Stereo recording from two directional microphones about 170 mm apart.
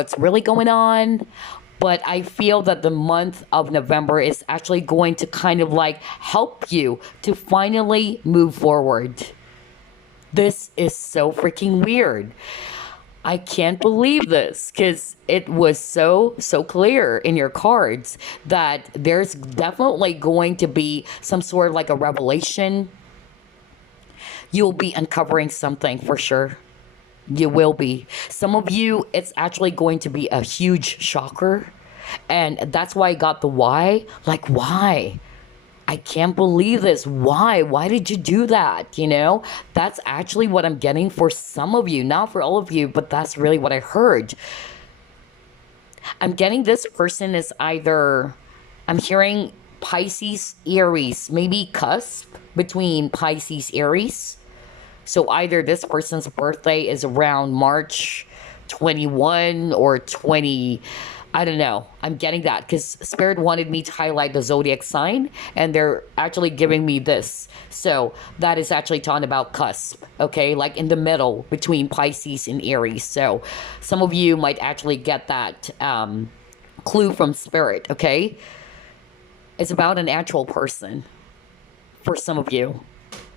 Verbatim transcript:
what's really going on. But I feel that the month of November is actually going to kind of like help you to finally move forward. This is so freaking weird. I can't believe this, because it was so, so clear in your cards that there's definitely going to be some sort of like a revelation. You'll be uncovering something for sure. You will be. Some of you, it's actually going to be a huge shocker. And that's why I got the why. Like, why? I can't believe this. Why? Why did you do that? You know, that's actually what I'm getting for some of you. Not for all of you, but that's really what I heard. I'm getting this person is either, I'm hearing Pisces, Aries, maybe cusp between Pisces, Aries. So either this person's birthday is around March twenty-first or twenty, I don't know. I'm getting that because Spirit wanted me to highlight the zodiac sign, and they're actually giving me this. So that is actually talking about cusp, okay? Like in the middle between Pisces and Aries. So some of you might actually get that um, clue from Spirit, okay? It's about an actual person for some of you.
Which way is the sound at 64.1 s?
25° left (ahead or behind).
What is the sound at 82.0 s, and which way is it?
Speech, 40° left (ahead or behind).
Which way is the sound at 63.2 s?
35° left (ahead or behind).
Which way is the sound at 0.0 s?
45° left (ahead or behind).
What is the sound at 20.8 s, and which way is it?
Speech, 35° left (ahead or behind).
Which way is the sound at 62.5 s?
35° left (ahead or behind).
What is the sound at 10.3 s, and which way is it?
A woman's voice, 35° left (ahead or behind).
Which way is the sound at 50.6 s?
25° left (ahead or behind).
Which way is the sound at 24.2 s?
40° left (ahead or behind).